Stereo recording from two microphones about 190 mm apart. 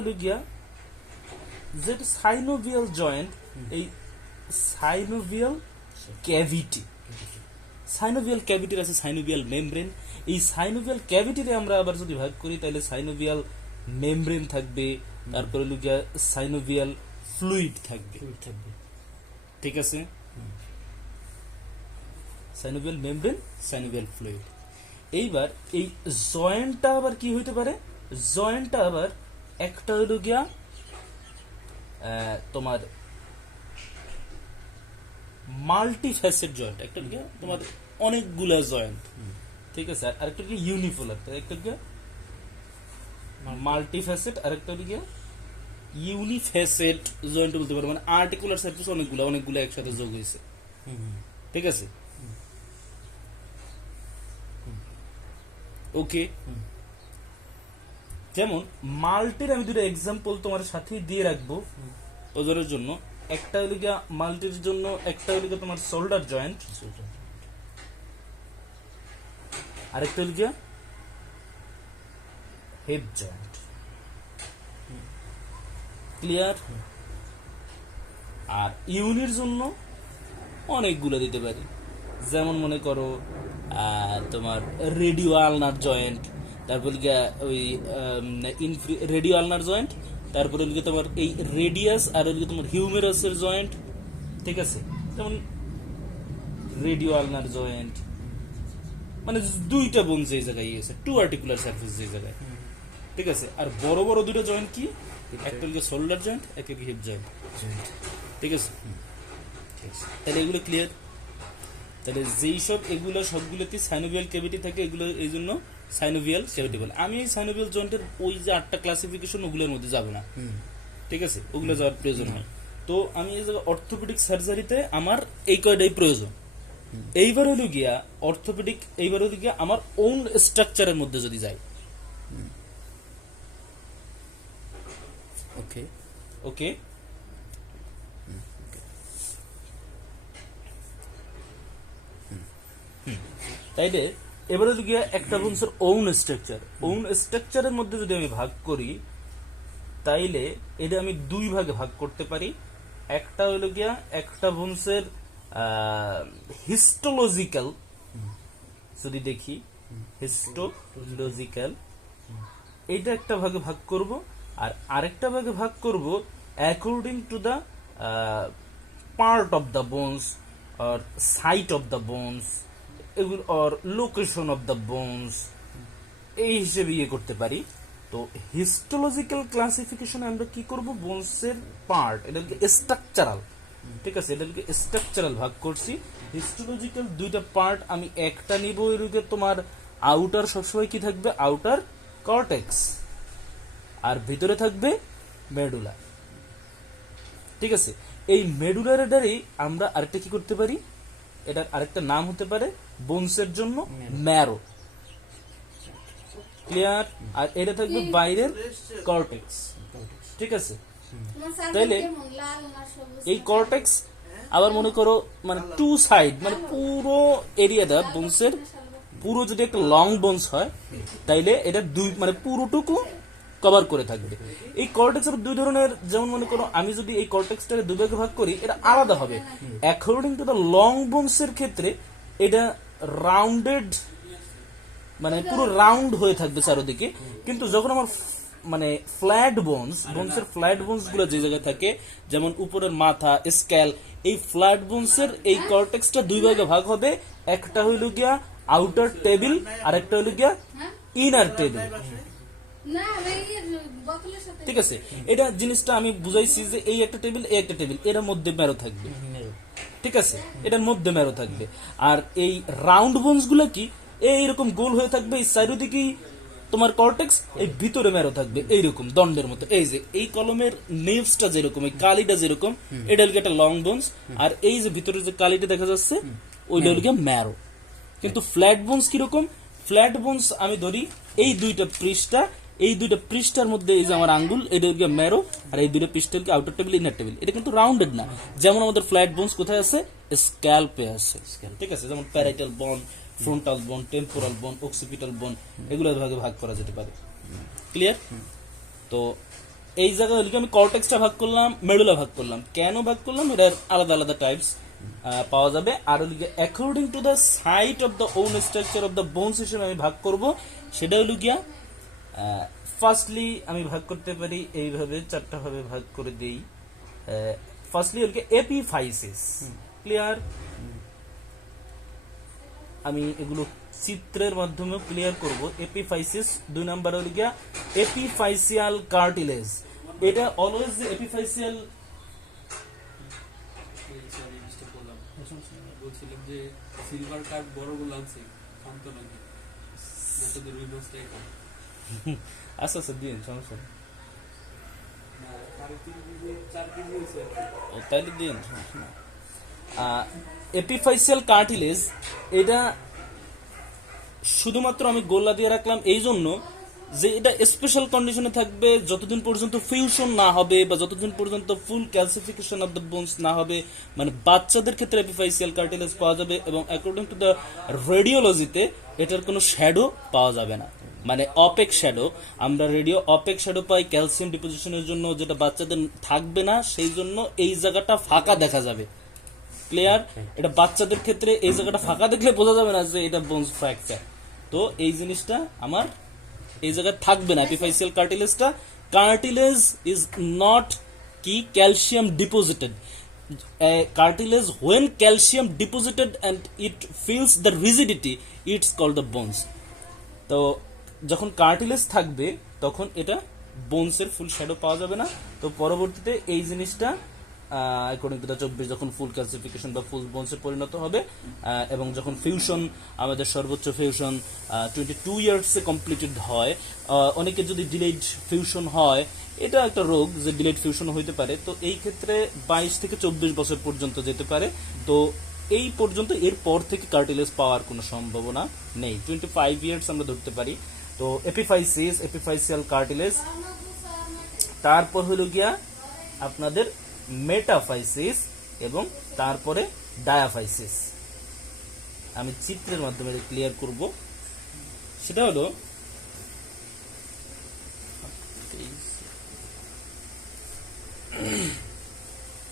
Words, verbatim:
গিয়া যেটা synovial joint, এই সাইনোভিয়াল ক্যাভিটি, সাইনোভিয়াল ক্যাভিটির আছে সাইনোভিয়াল মেমব্রেন। এই সাইনোভিয়াল ক্যাভিটিতে আমরা আবার যদি ভাগ করি তাহলে সাইনোভিয়াল মেমব্রেন থাকবে, তারপরে গিয়া সাইনোভিয়াল ফ্লুইড থাকবে, ঠিক আছে? Synovial membrane, synovial fluid. এইবার এই জয়েন্টটা আবার কি হইতে পারে? জয়েন্টটা আবার একটা হইল গিয়া তোমার মাল্টি ফ্যাসেট জয়েন্ট, একটা গিয়া তোমার অনেকগুলা জয়েন্ট, ঠিক আছে? আর একটা গিয়া ইউনিপোলার, একটা গিয়া মাল্টি ফ্যাসেট, আর একটা গিয়া ইউনিফ্যাসেট জয়েন্ট বলতে পারো, মানে আর্টিকুলার সারফেস অনেকগুলা অনেকগুলা একসাথে যোগ হয়েছে, ঠিক আছে? ওকে, যেমন মাল্টির আমি দুটো এক্সাম্পল তোমার সাথে দিয়ে রাখবো ওজনের জন্য। একটা হলো গিয়া মাল্টির জন্য, একটা হলো গিয়া তোমার শোল্ডার জয়েন্ট, আরেকটা হলো গিয়া হিপ জয়েন্ট। ক্লিয়ার? আর ইউনির জন্য অনেকগুলো দিতে পারি, যেমন মনে করো তোমার রেডিও আলনার জয়েন্ট, তারপর গিয়া ওই রেডিও আলনার জয়েন্ট, তারপরে তোমার এই রেডিয়াস আর তোমার হিউমেরাসের জয়েন্ট, ঠিক আছে? যেমন রেডিও আলনার জয়েন্ট মানে দুইটা বোন যে জায়গায় আছে, টু আর্টিকুলার সারফেস যে জায়গায়, ঠিক আছে? আর বড় বড় দুটো জয়েন্ট কি? একটা হলো শোল্ডার জয়েন্ট, একটা হিপ জয়েন্ট, ঠিক আছে? তাহলে এগুলো ক্লিয়ার? তাহলে যেই সব এগুলো সবগুলোতে সাইনোভিয়াল ক্যাভিটি থাকে, এগুলো এই জন্য সাইনোভিয়াল ক্যাভিটি বলে। আমি এই সাইনোভিয়াল জয়েন্টের ওই যে আটটা ক্লাসিফিকেশন ওগুলোর মধ্যে যাব না, ঠিক আছে? ওগুলো যাওয়ার প্রয়োজন হয়। তো আমি এই জায়গায় অর্থোপেডিক সার্জারিতে আমার এই কয়টাই প্রয়োজন। এইবার হলো গিয়া অর্থোপেডিক, এইবার হলো গিয়া আমার ওন স্ট্রাকচারের মধ্যে যদি যাই, ওকে ওকে তাইলে এবারে যদি একটা বোনসের ওন স্ট্রাকচার, ওন স্ট্রাকচারের মধ্যে যদি আমি ভাগ করি তাইলে এটা আমি দুই ভাগে ভাগ করতে পারি। একটা হইল গিয়া একটা বোনসের হিস্টোলজিক্যাল, যদি দেখি হিস্টোলজিক্যাল, এইটা একটা ভাগে ভাগ করব, আর আরেকটা ভাগে ভাগ করব according to the part of the bones or site of the bones or location of the bones এই হিসেবে ইয়ে করতে পারি। তো হিস্টোলজিক্যাল ক্লাসিফিকেশনে আমরা কি করব? বোনসের পার্ট, এটাকে স্ট্রাকচারাল, ঠিক আছে? এটাকে স্ট্রাকচারাল ভাগ করছি। হিস্টোলজিক্যাল দুইটা পার্ট, আমি একটা নিব এরকে তোমার আউটার, সবসময় কি থাকবে? আউটার কর্টেক্স, আর ভিতরে থাকবে মেডুলা, ঠিক আছে? এই মেডুলার দ্বারাই আমরা আরেকটা কি করতে পারি? এটার আরেকটা নাম হতে পারে বোনসের জন্য ম্যারো, ক্লিয়ার? আর এটা থাকবে বাইরের কর্টেক্স, ঠিক আছে? তাইলে এই কর্টেক্স আবার মনে করো মানে টু সাইড, মানে পুরো এরিয়াটা বোনসের পুরো যদি একটা লং বোনস হয় তাইলে এটা দুই মানে পুরোটুকু কভার করে থাকবে। এই কর্টেক্সের দুই ধরনের, যেমন মনে করো আমি যদি এই কর্টেক্সটাকে দুই ভাগে ভাগ করি, এটা আলাদা হবে। অ্যাকর্ডিং টু দ্য লং বোনসের ক্ষেত্রে এটা রাউন্ডেড মানে পুরো রাউন্ড হয়ে থাকবে চারদিকে। কিন্তু যখন আমার মানে ফ্ল্যাট বোনস বোনসের ফ্ল্যাট বোনস গুলো যে জায়গায় থাকে, যেমন উপরের মাথা, স্ক্যাল, এই ফ্ল্যাট বোনসের এই কর্টেক্সটা দুই ভাগে ভাগ হবে। একটা হইল গিয়া আউটার টেবিল আর একটা হইল গিয়া ইনার টেবিল। ঠিক আছে, এটা জিনিসটা আমি বুঝাইছি যে এই একটা টেবিল, এই একটা টেবিল, এর মধ্যে মেরো থাকবে। ঠিক আছে, এটার মধ্যে মেরো থাকবে। আর এই রাউন্ড বোনস গুলো কি এইরকম গোল হয়ে থাকবে, এই চারিদিকেই তোমার কর্টেক্স, এই ভিতরে মেরো থাকবে এইরকম দণ্ডের মতো। এই যে এই কলমের নেভসটা যেরকম, এই কালিটা যেরকম, এটা হলো একটা লং বোনস, আর এই যে ভিতরে যে কালিটা দেখা যাচ্ছে ওইটা হলো ম্যারো। কিন্তু ফ্ল্যাট বোনস কিরকম? ফ্ল্যাট বোনস আমি ধরি এই দুইটা পৃষ্ঠা, এই দুইটা পৃষ্ঠার মধ্যে এই যে আমার আঙ্গুল, এটা হলো ম্যারো, আর এই দুইটা পৃষ্ঠা হলো আউটার টেবিল, ইনার টেবিল। এটা কিন্তু রাউন্ডেড না। যেমন আমাদের ফ্ল্যাট বোনস কোথায় আছে? স্ক্যাল্পে আছে। ঠিক আছে, যেমন প্যারাইটাল বোন, ফ্রন্টাল বোন, টেম্পোরাল বোন, অক্সিপিটাল বোন, এগুলো ভাগে ভাগ করা যেতে পারে। ক্লিয়ার? তো এই জায়গায় আমি কর্টেক্সটা ভাগ করলাম, মেডুলা ভাগ করলাম। কেন ভাগ করলাম? এটার আলাদা আলাদা টাইপস পাওয়া যাবে। আর according to the site of the on structure of the bones হিসেবে আমি ভাগ করব। সেটা হলো গিয়া ফার্স্টলি আমি ভাগ করতে পারি এইভাবে, চারটা ভাবে ভাগ করে দিই। ফার্স্টলি হলো গিয়া এপিফাইসিস। ক্লিয়ার? আমি এগুলো চিত্রের মাধ্যমে ক্লিয়ার করব। এপিফাইসিস দুই নাম্বার হলো গিয়া এপিফাইসিয়াল কার্টিলেজ। এটা অলওয়েজ যে এপিফাইসিয়াল বলছিলাম যে সিলভার কার্ড বড়গুলো আছে শান্ত নাকি নাকি রুইবসটা এটা আচ্ছা আচ্ছা দিন সমস্যা না, চার কেজি হইছে ও তাইলে দিন। এপিফাইসিয়াল কার্টিলেজ এটা শুধুমাত্র আমি গোল্লা দিয়ে রাখলাম এই জন্য যে এটা স্পেশাল কন্ডিশনে থাকবে যতদিন পর্যন্ত ফিউশন না হবে বা যতদিন পর্যন্ত ফুল ক্যালসিফিকেশন অফ দ্য বোনস না হবে। মানে বাচ্চাদের ক্ষেত্রে এপিফাইসিয়াল কার্টিলেজ পাওয়া যাবে এবং অ্যাকর্ডিং টু দ্য রেডিওলজিতে এটার কোনো শ্যাডো পাওয়া যাবে না, মানে অপেক শ্যাডো। আমরা রেডিও অপেক শ্যাডো পাই ক্যালসিয়াম ডিপোজিশনের জন্য, যেটা বাচ্চাদের থাকবে না, সেই জন্য এই জায়গাটা ফাঁকা দেখা যাবে। ক্লিয়ার? এটা বাচ্চাদের ক্ষেত্রে এই জায়গাটা ফাঁকা দেখলে বোঝা যাবে না যে এটা বোনস ফ্র্যাকচার। তো এই জিনিসটা আমার এই জায়গায় থাকবে না। এপিফাইসিয়াল কার্টিলেজটা, কার্টিলেজ ইজ নট কি calcium deposited. Cartilage when calcium deposited and it feels the rigidity, it's called the bones. তো যখন কার্টিলেজ থাকবে তখন এটা বোনসের ফুল শ্যাডো পাওয়া যাবে না। তো পরবর্তীতে এই জিনিসটা অ্যাকর্ডিং টু দ্য চব্বিশ যখন ফুল ক্যালসিফিকেশন বা ফুল বোনসে পরিণত হবে এবং যখন ফিউশন, আমাদের সর্বোচ্চ ফিউশন টোয়েন্টি টু ইয়ার্সে কমপ্লিটেড হয়। অনেকে যদি ডিলেড ফিউশন হয়, এটা একটা রোগ যে ডিলেড ফিউশন হইতে পারে, তো এই ক্ষেত্রে বাইশ থেকে চব্বিশ বছর পর্যন্ত যেতে পারে। তো এই পর্যন্ত এর পর থেকে কার্টিলেজ পাওয়ার কোনো সম্ভাবনা নেই, টোয়েন্টি ফাইভ ইয়ার্স আমরা ধরতে পারি। তো এপিফাইসিস, এপিফাইসিয়াল কার্টিলেজ। তারপর হলো গিয়া আপনাদের মেটাফাইসিস এবং তারপরে ডায়াফাইসিস। আমি চিত্রের মাধ্যমে ক্লিয়ার করব। সেটা হলো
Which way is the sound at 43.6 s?
30° left (ahead or behind).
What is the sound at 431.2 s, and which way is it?
Speech, 15° left (ahead or behind).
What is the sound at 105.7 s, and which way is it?
Speech, 45° left (ahead or behind).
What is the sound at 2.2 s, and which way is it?
Speech, 20° left (ahead or behind).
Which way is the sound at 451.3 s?
25° left (ahead or behind).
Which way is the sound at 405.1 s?
25° left (ahead or behind).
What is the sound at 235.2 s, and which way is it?
Speech, 20° left (ahead or behind).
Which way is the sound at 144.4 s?
15° left (ahead or behind).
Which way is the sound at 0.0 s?
25° left (ahead or behind).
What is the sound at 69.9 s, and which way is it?
Speech, 15° left (ahead or behind).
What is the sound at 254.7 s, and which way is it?
Speech, 25° left (ahead or behind).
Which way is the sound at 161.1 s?
10° left (ahead or behind).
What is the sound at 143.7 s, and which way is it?
Speech, 30° left (ahead or behind).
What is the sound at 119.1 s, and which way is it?
Speech, 45° left (ahead or behind).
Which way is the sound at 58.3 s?
40° left (ahead or behind).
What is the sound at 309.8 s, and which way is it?
Speech, 15° left (ahead or behind).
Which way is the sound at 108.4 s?
50° left (ahead or behind).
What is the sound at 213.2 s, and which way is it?
Speech, 20° left (ahead or behind).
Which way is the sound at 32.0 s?
25° left (ahead or behind).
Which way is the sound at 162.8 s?
15° left (ahead or behind).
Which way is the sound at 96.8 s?
30° left (ahead or behind).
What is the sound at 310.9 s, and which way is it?
Speech, 35° left (ahead or behind).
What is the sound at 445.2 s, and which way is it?
Speech, 40° left (ahead or behind).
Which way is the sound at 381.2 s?
35° left (ahead or behind).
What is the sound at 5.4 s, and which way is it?
Speech, 25° left (ahead or behind).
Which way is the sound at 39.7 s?
30° left (ahead or behind).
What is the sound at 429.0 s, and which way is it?
Speech, 25° left (ahead or behind).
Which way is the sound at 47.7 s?
45° left (ahead or behind).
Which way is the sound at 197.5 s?
20° left (ahead or behind).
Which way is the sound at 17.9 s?
40° left (ahead or behind).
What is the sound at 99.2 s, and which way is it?
Speech, 30° left (ahead or behind).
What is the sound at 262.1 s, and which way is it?
Speech, 25° left (ahead or behind).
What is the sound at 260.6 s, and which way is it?
Speech, 25° left (ahead or behind).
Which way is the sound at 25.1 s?
30° left (ahead or behind).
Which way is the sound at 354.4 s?
40° left (ahead or behind).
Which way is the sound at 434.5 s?
15° left (ahead or behind).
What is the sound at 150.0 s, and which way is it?
Speech, 10° left (ahead or behind).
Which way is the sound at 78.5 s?
35° left (ahead or behind).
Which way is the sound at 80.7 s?
30° left (ahead or behind).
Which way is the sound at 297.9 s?
40° left (ahead or behind).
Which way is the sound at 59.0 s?
20° left (ahead or behind).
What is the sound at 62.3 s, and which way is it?
A man's voice, 40° left (ahead or behind).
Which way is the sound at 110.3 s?
45° left (ahead or behind).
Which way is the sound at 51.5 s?
45° left (ahead or behind).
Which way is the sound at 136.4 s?
35° left (ahead or behind).